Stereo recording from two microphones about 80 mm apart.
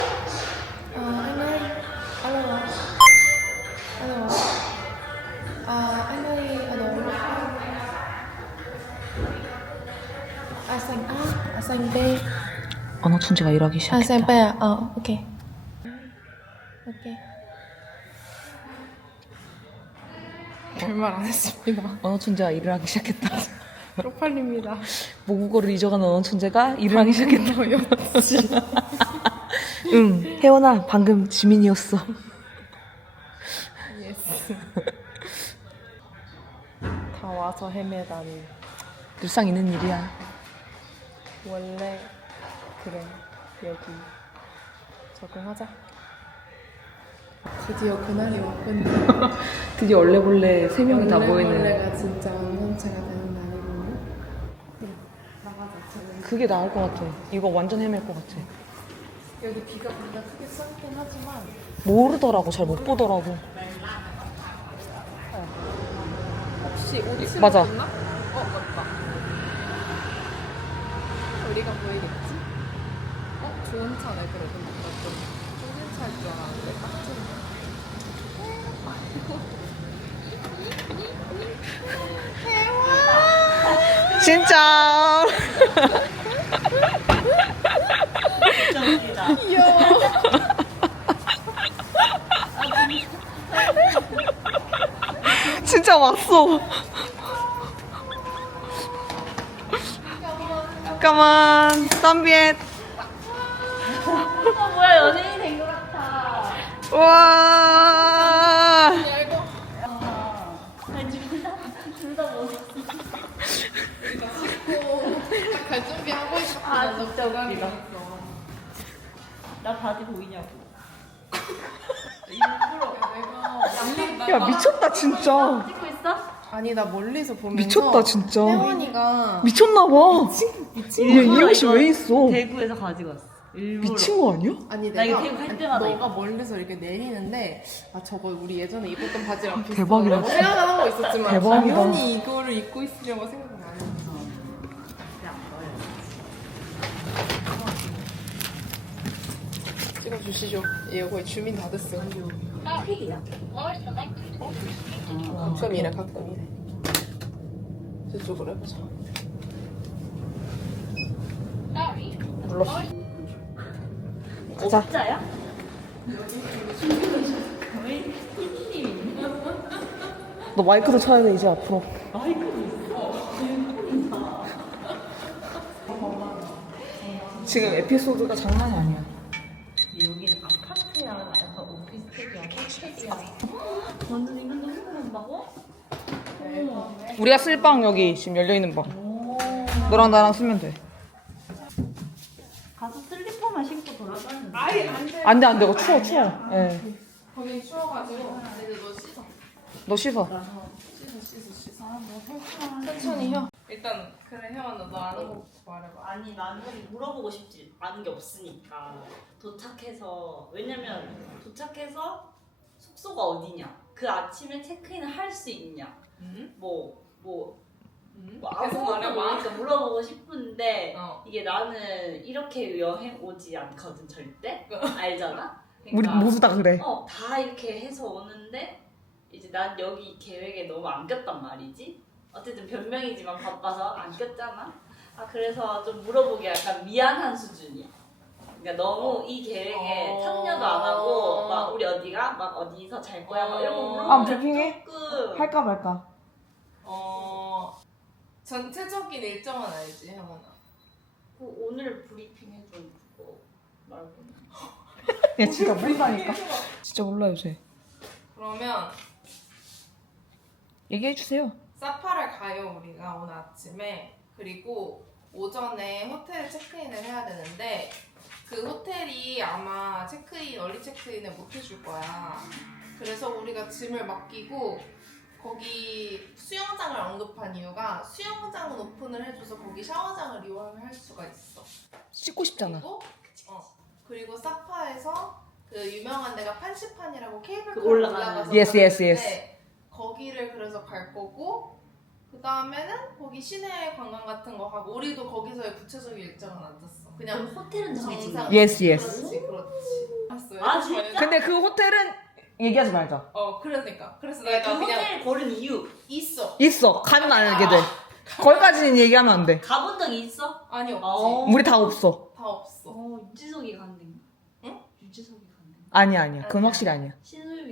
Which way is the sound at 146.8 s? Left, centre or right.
Centre.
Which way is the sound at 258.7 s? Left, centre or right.
Centre.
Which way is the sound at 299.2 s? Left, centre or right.
Centre.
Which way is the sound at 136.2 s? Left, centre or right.
Right.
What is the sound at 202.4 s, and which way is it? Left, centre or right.
A woman's voice, centre.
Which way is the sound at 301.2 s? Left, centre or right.
Left.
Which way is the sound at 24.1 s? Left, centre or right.
Centre.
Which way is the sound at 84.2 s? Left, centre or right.
Centre.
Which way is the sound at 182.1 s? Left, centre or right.
Right.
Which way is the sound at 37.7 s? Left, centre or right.
Centre.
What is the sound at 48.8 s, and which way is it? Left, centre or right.
Speech, right.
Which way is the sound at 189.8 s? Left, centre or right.
Centre.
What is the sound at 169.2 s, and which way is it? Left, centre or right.
Speech, centre.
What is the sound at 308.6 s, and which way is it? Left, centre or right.
Speech, left.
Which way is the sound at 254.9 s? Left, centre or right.
Left.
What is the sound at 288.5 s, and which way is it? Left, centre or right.
Speech, left.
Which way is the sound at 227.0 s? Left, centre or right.
Centre.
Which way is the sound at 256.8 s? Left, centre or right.
Right.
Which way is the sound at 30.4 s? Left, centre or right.
Centre.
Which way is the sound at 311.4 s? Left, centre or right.
Left.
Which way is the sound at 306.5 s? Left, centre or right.
Left.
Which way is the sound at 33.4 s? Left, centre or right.
Centre.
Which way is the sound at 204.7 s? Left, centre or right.
Centre.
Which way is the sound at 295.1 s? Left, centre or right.
Centre.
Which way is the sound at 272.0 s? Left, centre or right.
Right.